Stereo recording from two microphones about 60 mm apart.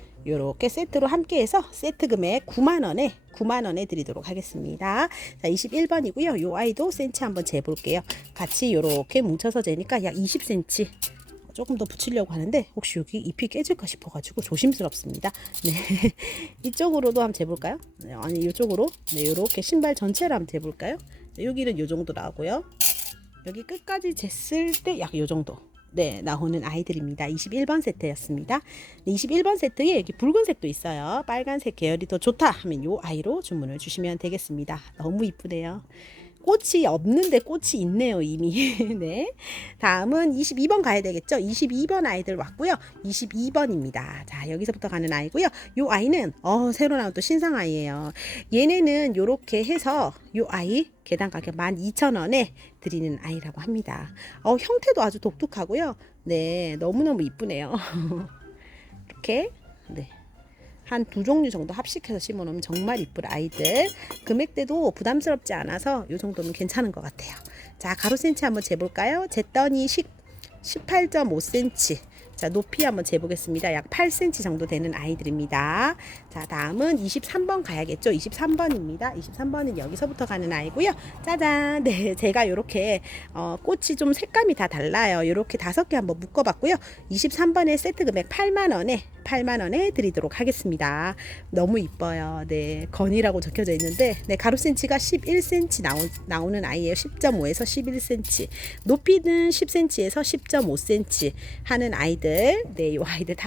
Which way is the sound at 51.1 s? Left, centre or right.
Right.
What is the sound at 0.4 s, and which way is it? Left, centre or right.
Speech, right.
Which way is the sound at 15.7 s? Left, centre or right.
Right.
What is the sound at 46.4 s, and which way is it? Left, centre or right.
Speech, right.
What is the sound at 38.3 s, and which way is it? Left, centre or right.
Speech, right.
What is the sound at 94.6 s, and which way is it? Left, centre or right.
Speech, right.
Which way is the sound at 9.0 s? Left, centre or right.
Right.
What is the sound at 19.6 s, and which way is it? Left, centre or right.
Speech, right.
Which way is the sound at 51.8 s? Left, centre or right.
Right.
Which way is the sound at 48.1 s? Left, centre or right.
Right.